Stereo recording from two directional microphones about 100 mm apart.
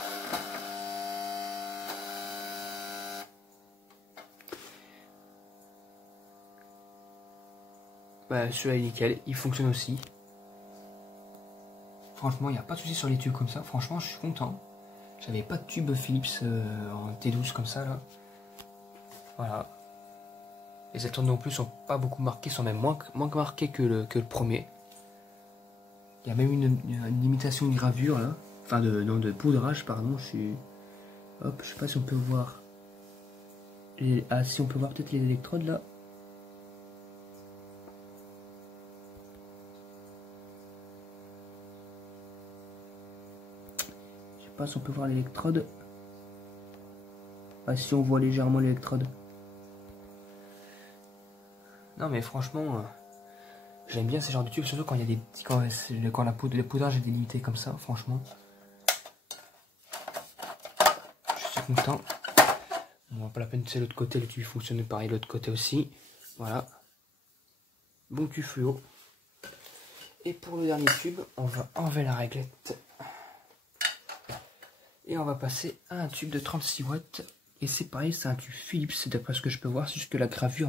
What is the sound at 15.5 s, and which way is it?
Speech, 20° left (ahead or behind).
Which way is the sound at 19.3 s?
Centre (ahead or behind).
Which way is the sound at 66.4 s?
Centre (ahead or behind).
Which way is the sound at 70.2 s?
45° right (ahead or behind).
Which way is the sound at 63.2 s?
5° left (ahead or behind).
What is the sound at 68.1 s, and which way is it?
Speech, 20° right (ahead or behind).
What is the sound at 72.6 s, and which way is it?
Dog, 30° right (ahead or behind).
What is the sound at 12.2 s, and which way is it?
Speech, 15° left (ahead or behind).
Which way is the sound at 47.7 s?
20° right (ahead or behind).